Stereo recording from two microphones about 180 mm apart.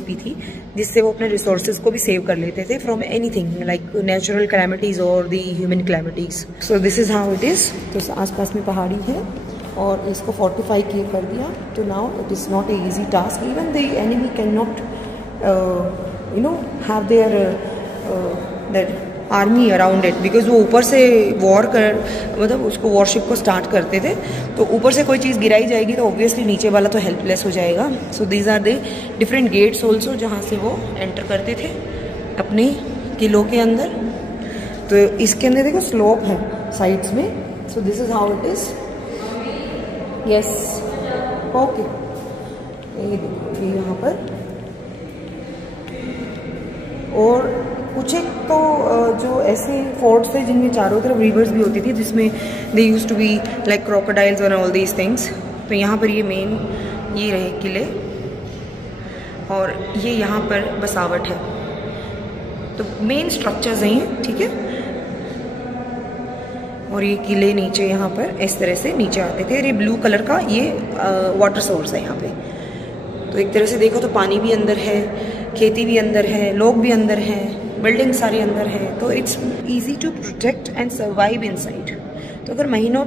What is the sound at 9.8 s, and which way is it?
A woman's voice, 25° left (ahead or behind).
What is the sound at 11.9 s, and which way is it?
A woman's voice, 20° left (ahead or behind).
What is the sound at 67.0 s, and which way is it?
A woman's voice, centre (ahead or behind).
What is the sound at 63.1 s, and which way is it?
A woman's voice, 5° left (ahead or behind).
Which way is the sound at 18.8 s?
10° left (ahead or behind).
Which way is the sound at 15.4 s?
10° left (ahead or behind).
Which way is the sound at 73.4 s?
Centre (ahead or behind).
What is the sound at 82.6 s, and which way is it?
A woman's voice, 10° left (ahead or behind).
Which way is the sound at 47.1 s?
20° left (ahead or behind).